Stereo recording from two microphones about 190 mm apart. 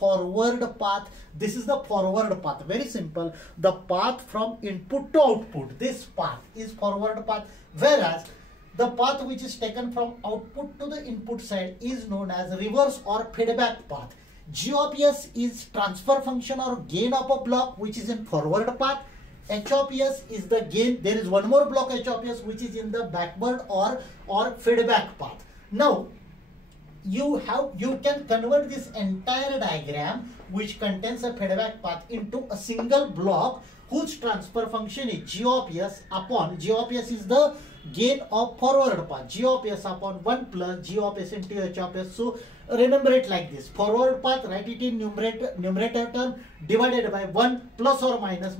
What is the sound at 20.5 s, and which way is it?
Speech, 25° right (ahead or behind).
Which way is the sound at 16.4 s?
25° right (ahead or behind).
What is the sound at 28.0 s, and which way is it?
Speech, 20° right (ahead or behind).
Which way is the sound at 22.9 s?
20° right (ahead or behind).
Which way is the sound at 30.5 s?
20° right (ahead or behind).